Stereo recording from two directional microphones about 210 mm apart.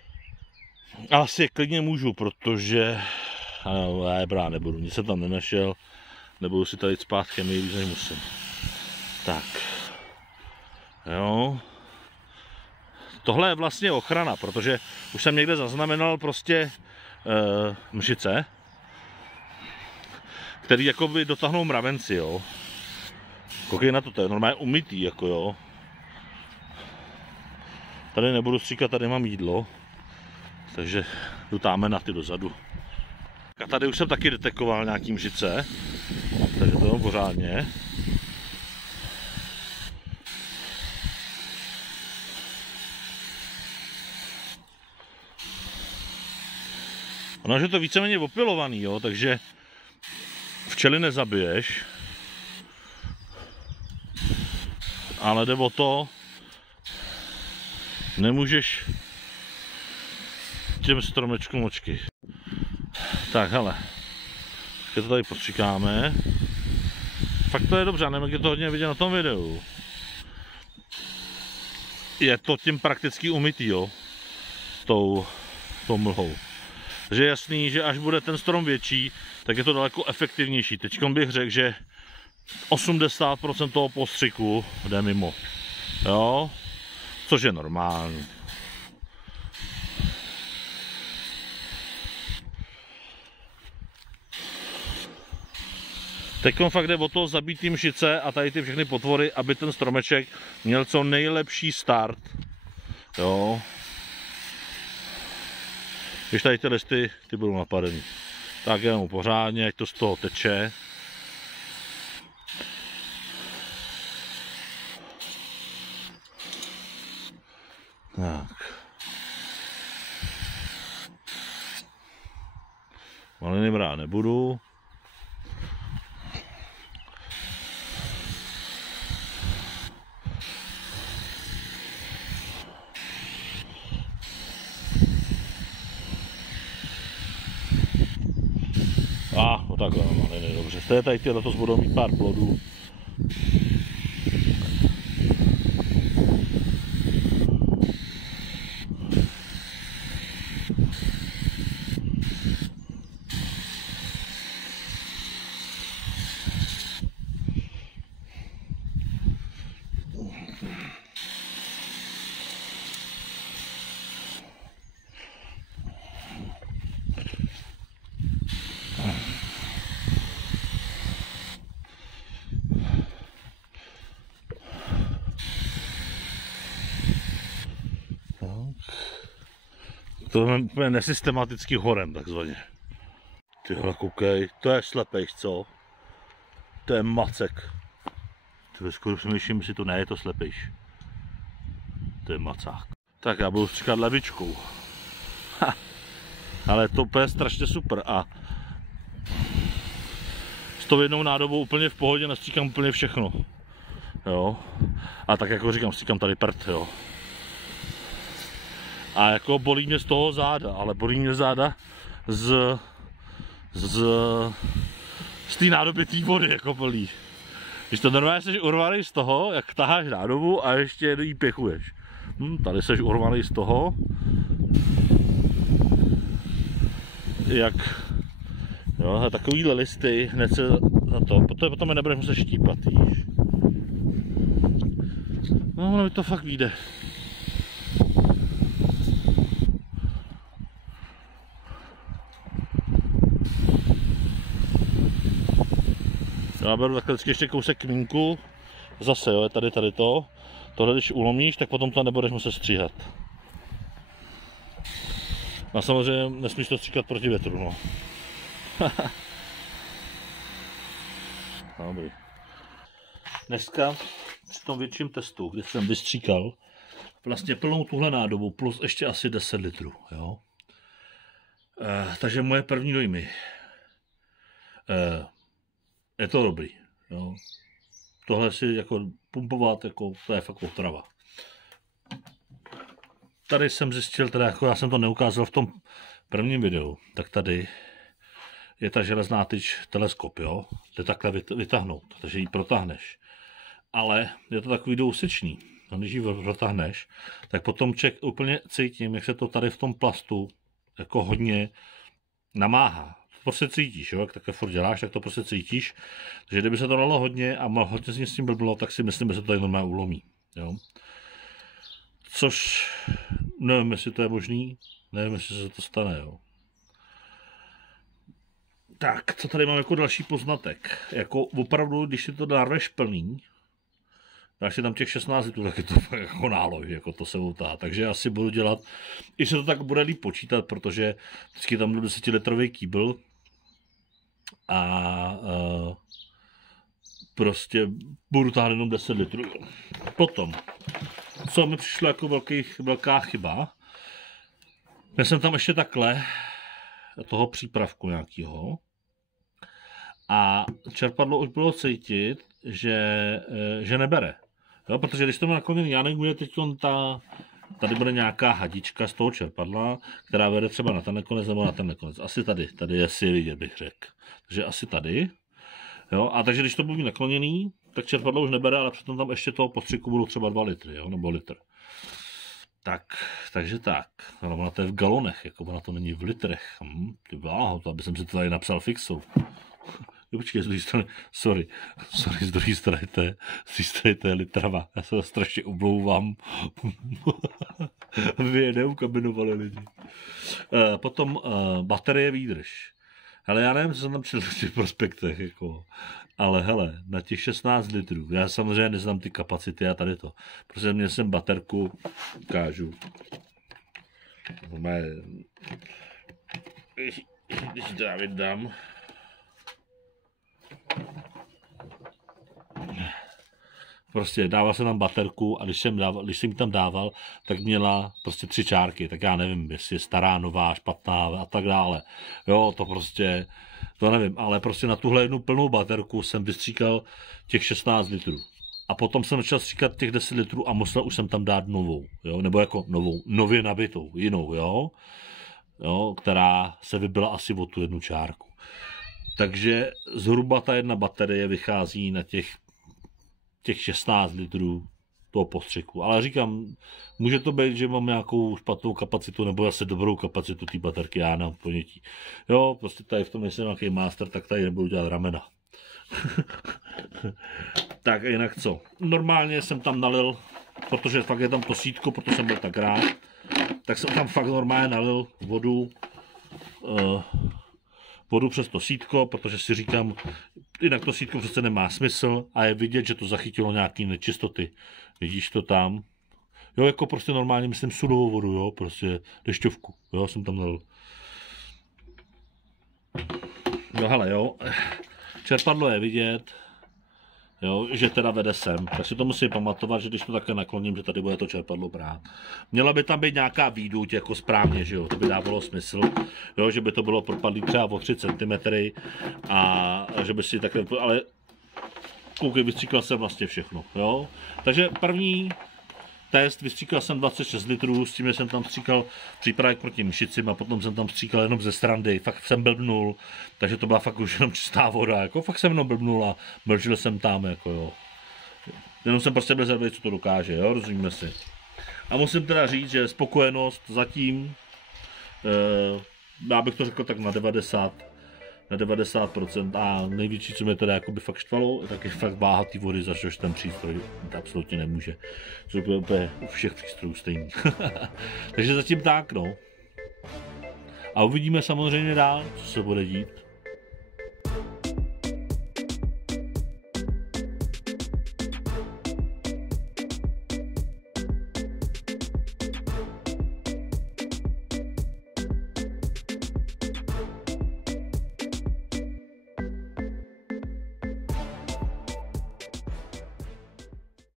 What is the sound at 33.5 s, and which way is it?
Speech, centre (ahead or behind).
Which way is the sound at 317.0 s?
50° right (ahead or behind).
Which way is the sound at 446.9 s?
35° right (ahead or behind).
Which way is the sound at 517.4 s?
50° right (ahead or behind).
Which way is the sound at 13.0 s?
Centre (ahead or behind).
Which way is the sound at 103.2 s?
Centre (ahead or behind).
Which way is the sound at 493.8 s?
50° right (ahead or behind).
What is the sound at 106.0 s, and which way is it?
Speech, centre (ahead or behind).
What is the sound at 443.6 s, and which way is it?
Speech, 40° right (ahead or behind).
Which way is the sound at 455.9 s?
50° right (ahead or behind).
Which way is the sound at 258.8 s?
25° right (ahead or behind).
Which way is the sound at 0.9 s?
Centre (ahead or behind).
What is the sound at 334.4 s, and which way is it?
Speech, 45° right (ahead or behind).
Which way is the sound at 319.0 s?
50° right (ahead or behind).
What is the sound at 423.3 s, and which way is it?
Speech, 45° right (ahead or behind).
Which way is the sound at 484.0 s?
55° right (ahead or behind).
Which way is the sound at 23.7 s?
5° left (ahead or behind).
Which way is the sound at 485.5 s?
40° right (ahead or behind).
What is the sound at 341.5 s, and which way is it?
Speech, 45° right (ahead or behind).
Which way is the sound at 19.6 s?
Centre (ahead or behind).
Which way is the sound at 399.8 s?
50° right (ahead or behind).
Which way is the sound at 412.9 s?
40° right (ahead or behind).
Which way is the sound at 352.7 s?
55° right (ahead or behind).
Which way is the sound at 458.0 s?
50° right (ahead or behind).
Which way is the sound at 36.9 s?
Centre (ahead or behind).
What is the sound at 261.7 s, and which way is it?
Speech, 15° right (ahead or behind).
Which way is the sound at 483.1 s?
5° right (ahead or behind).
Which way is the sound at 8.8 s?
15° left (ahead or behind).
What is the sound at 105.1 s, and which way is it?
Vehicle, 5° right (ahead or behind).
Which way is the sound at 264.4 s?
15° right (ahead or behind).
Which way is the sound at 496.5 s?
40° right (ahead or behind).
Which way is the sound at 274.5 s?
50° right (ahead or behind).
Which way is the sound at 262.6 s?
10° right (ahead or behind).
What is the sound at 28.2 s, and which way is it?
Speech, centre (ahead or behind).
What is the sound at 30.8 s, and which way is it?
Speech, centre (ahead or behind).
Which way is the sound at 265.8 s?
30° right (ahead or behind).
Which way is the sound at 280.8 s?
45° right (ahead or behind).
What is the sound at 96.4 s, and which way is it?
Speech, 5° right (ahead or behind).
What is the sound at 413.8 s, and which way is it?
Speech, 50° right (ahead or behind).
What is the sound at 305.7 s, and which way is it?
Speech, 45° right (ahead or behind).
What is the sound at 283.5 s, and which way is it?
Speech, 55° right (ahead or behind).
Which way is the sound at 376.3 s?
50° right (ahead or behind).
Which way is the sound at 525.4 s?
50° right (ahead or behind).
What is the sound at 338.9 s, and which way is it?
Speech, 30° right (ahead or behind).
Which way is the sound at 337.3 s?
50° right (ahead or behind).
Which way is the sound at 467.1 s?
40° right (ahead or behind).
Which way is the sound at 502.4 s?
30° right (ahead or behind).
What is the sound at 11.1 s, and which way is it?
Speech, centre (ahead or behind).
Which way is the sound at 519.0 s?
55° right (ahead or behind).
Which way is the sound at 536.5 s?
50° right (ahead or behind).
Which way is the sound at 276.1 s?
50° right (ahead or behind).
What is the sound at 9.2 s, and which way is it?
Spray, centre (ahead or behind).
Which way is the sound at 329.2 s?
35° right (ahead or behind).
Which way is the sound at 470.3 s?
50° right (ahead or behind).